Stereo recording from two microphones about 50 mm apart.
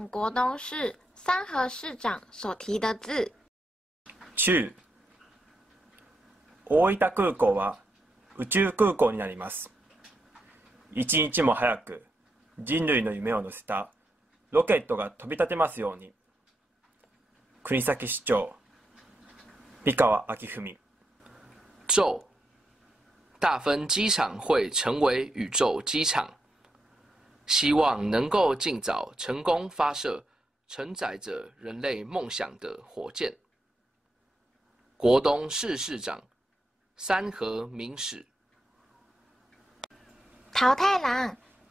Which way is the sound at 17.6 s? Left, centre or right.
Right.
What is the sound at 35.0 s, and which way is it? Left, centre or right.
Speech, centre.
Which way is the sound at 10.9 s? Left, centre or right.
Right.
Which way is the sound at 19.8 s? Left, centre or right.
Right.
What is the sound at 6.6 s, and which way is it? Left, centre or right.
Speech, right.